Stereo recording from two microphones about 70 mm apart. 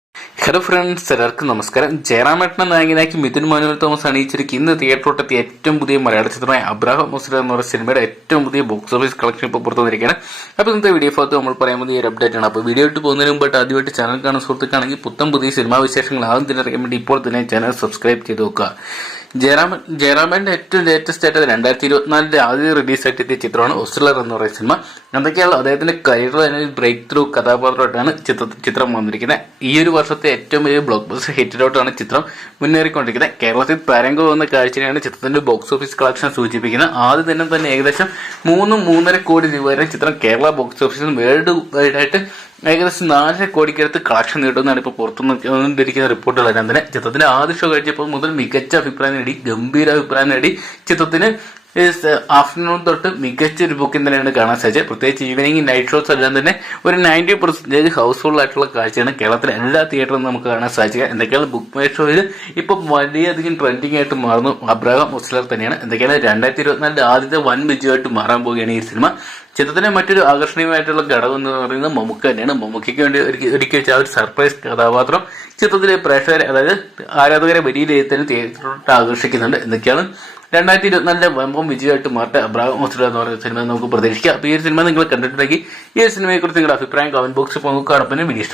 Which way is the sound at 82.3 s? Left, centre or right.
Left.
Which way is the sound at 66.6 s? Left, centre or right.
Centre.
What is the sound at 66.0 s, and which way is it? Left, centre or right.
Speech, left.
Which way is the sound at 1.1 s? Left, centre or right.
Centre.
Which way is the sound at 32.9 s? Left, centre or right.
Centre.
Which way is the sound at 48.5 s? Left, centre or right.
Centre.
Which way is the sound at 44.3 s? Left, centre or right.
Centre.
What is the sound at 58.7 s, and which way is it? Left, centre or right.
Speech, left.